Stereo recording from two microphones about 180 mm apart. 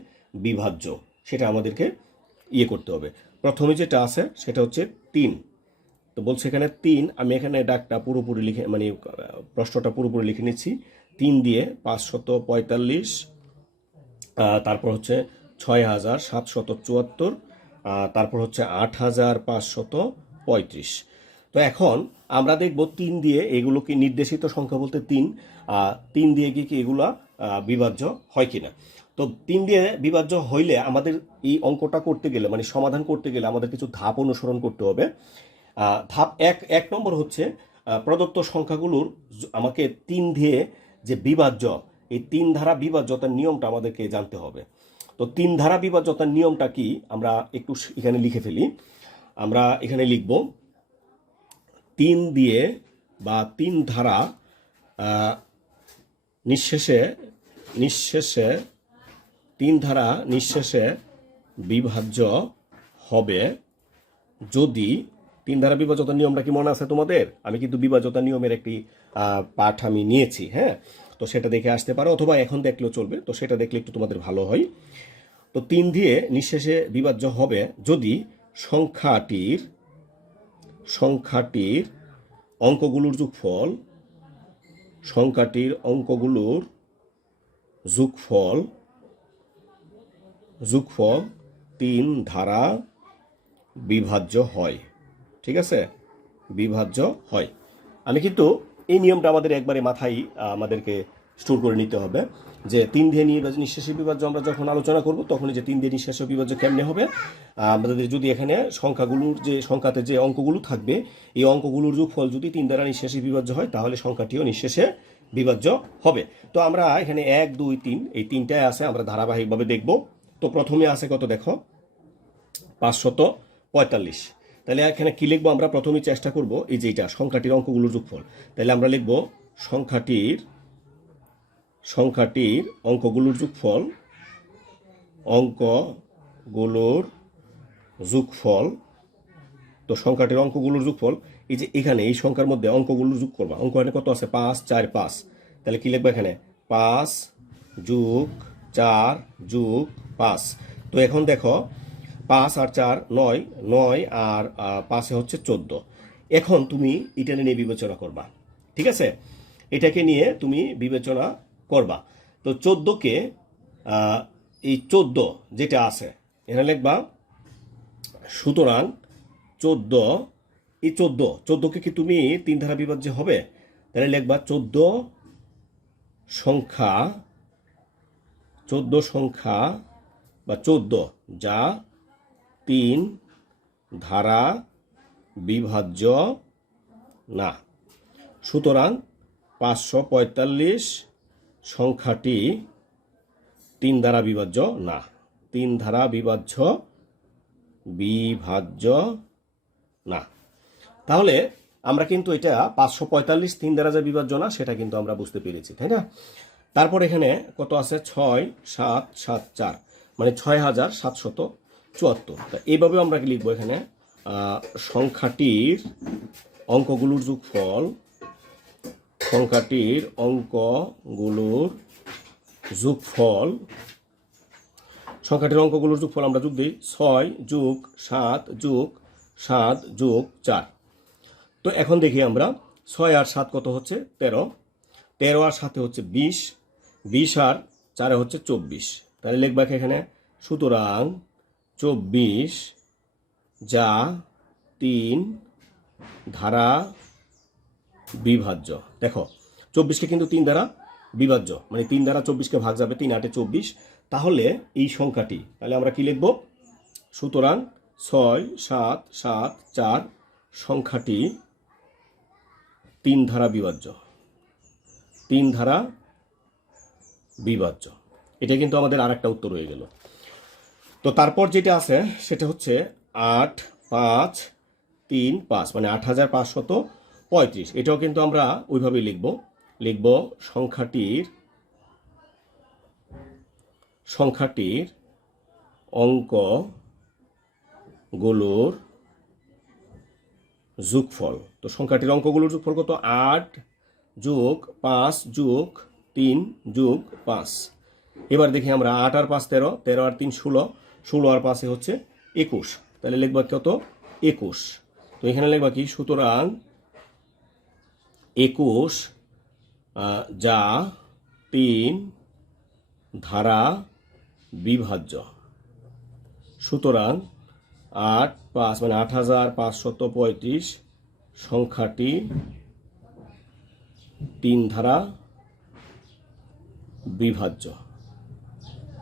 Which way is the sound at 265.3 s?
30° right (ahead or behind).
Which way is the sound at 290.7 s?
35° right (ahead or behind).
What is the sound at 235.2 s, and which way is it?
Speech, 35° right (ahead or behind).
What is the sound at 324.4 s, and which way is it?
Speech, 30° right (ahead or behind).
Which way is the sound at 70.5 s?
35° right (ahead or behind).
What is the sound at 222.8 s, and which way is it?
Speech, 30° right (ahead or behind).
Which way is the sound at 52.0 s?
45° right (ahead or behind).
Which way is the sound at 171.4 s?
45° right (ahead or behind).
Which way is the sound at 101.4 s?
30° right (ahead or behind).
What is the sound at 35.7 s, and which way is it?
Speech, 35° right (ahead or behind).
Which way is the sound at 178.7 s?
40° right (ahead or behind).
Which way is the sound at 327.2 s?
30° right (ahead or behind).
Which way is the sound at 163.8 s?
40° right (ahead or behind).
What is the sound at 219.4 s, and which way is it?
Speech, 30° right (ahead or behind).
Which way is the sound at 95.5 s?
45° right (ahead or behind).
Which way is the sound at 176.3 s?
45° right (ahead or behind).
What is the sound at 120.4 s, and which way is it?
Speech, 50° right (ahead or behind).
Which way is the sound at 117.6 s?
40° right (ahead or behind).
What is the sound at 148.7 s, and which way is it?
Speech, 40° right (ahead or behind).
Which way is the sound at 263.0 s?
30° right (ahead or behind).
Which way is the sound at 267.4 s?
30° right (ahead or behind).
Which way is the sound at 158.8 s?
45° right (ahead or behind).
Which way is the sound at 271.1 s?
35° right (ahead or behind).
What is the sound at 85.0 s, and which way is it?
Speech, 45° right (ahead or behind).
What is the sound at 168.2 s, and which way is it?
Speech, 50° right (ahead or behind).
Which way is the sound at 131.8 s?
40° right (ahead or behind).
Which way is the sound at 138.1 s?
40° right (ahead or behind).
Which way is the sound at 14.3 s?
45° right (ahead or behind).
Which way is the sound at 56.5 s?
45° right (ahead or behind).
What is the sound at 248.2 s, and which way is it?
Speech, 30° right (ahead or behind).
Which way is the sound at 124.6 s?
40° right (ahead or behind).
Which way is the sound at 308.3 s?
30° right (ahead or behind).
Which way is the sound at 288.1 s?
30° right (ahead or behind).